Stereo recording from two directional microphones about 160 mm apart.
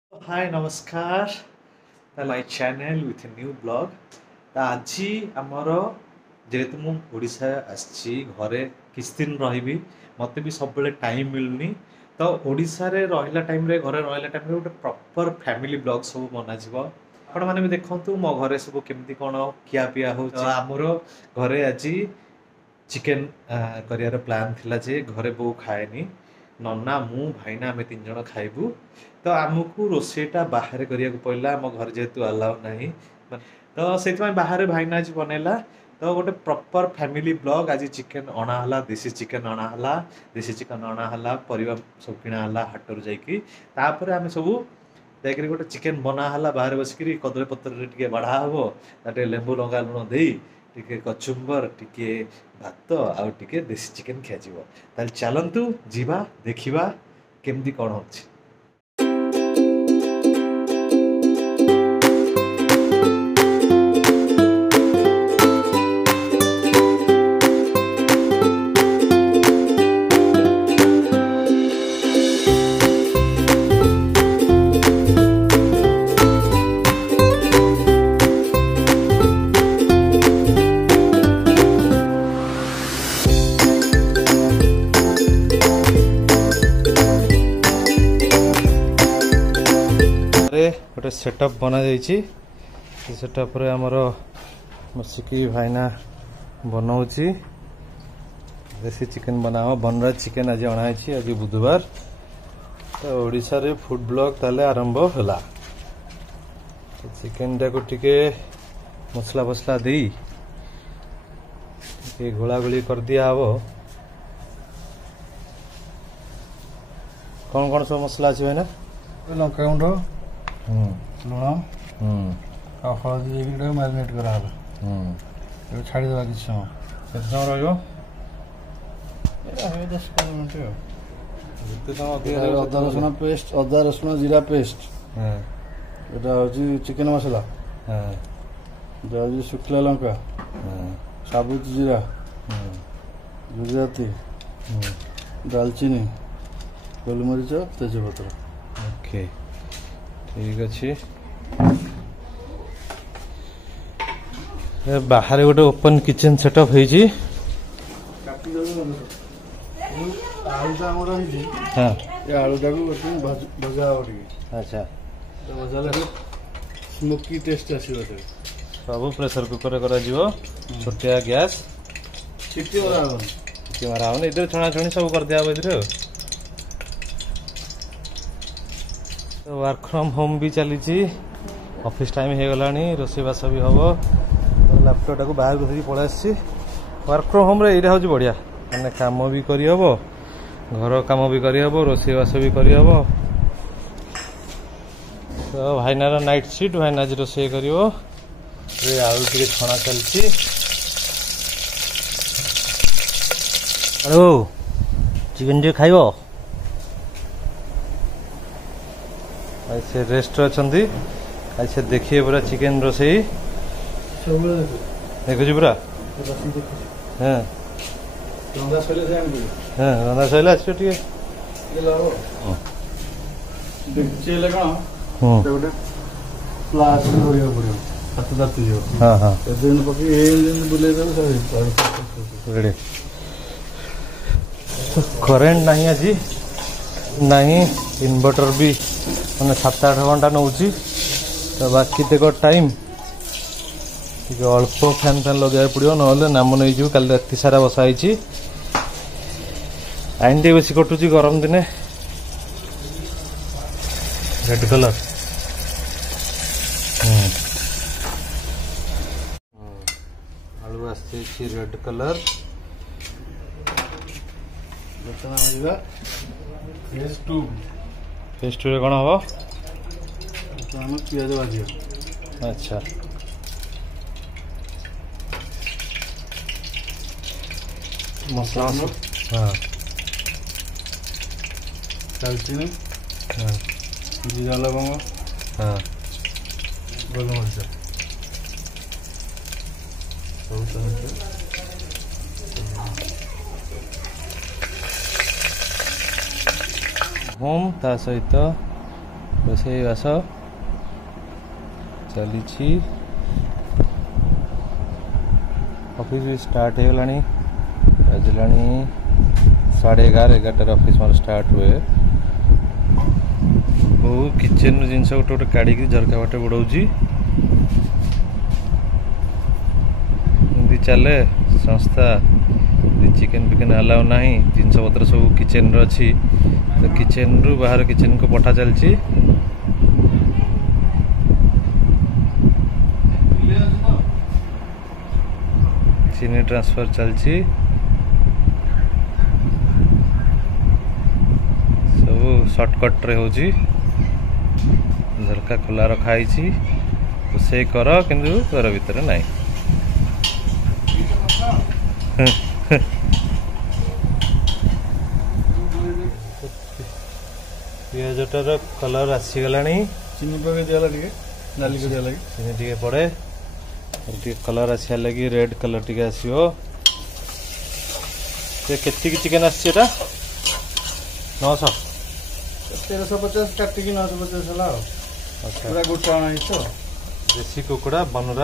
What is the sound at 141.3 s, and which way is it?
Speech, 40° right (ahead or behind).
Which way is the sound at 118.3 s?
25° right (ahead or behind).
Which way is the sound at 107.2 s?
15° right (ahead or behind).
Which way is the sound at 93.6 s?
10° right (ahead or behind).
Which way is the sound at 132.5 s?
30° right (ahead or behind).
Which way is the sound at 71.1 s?
Centre (ahead or behind).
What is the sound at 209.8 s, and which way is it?
A man's voice, centre (ahead or behind).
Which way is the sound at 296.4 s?
25° left (ahead or behind).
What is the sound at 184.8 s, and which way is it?
Speech, 20° right (ahead or behind).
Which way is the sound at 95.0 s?
25° right (ahead or behind).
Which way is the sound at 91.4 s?
5° right (ahead or behind).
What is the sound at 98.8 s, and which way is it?
Speech, 15° right (ahead or behind).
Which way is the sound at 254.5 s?
10° right (ahead or behind).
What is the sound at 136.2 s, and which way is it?
Speech, 35° right (ahead or behind).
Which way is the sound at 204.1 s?
Centre (ahead or behind).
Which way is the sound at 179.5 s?
5° right (ahead or behind).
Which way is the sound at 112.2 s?
10° right (ahead or behind).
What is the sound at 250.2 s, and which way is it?
Speech, 10° right (ahead or behind).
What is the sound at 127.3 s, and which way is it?
Speech, 15° right (ahead or behind).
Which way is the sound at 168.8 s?
10° right (ahead or behind).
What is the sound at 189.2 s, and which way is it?
Speech, 20° right (ahead or behind).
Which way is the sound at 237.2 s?
15° right (ahead or behind).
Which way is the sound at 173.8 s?
15° right (ahead or behind).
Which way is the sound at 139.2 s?
35° right (ahead or behind).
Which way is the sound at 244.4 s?
15° right (ahead or behind).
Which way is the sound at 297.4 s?
Centre (ahead or behind).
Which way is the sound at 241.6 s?
15° right (ahead or behind).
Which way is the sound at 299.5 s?
5° left (ahead or behind).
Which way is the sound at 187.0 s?
10° right (ahead or behind).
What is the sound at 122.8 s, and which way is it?
Speech, 15° right (ahead or behind).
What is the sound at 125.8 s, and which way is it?
Speech, 5° right (ahead or behind).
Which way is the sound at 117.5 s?
20° right (ahead or behind).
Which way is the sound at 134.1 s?
40° right (ahead or behind).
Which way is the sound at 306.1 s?
20° left (ahead or behind).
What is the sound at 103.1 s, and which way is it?
Speech, 10° right (ahead or behind).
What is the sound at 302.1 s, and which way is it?
Speech, 30° left (ahead or behind).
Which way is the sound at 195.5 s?
Centre (ahead or behind).